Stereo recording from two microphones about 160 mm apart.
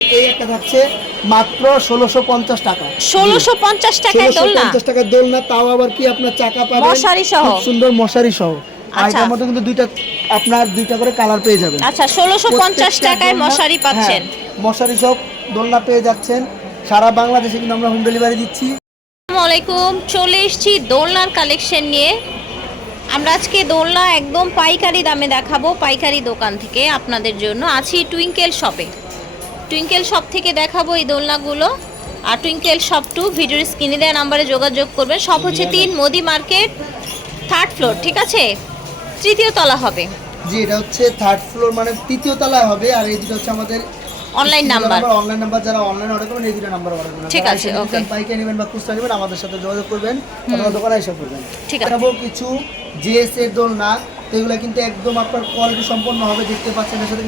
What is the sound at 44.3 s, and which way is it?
A man's voice, centre (ahead or behind).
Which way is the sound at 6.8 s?
15° right (ahead or behind).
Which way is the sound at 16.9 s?
Centre (ahead or behind).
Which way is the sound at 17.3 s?
10° left (ahead or behind).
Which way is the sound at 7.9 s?
5° right (ahead or behind).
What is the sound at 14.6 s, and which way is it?
Speech, 15° right (ahead or behind).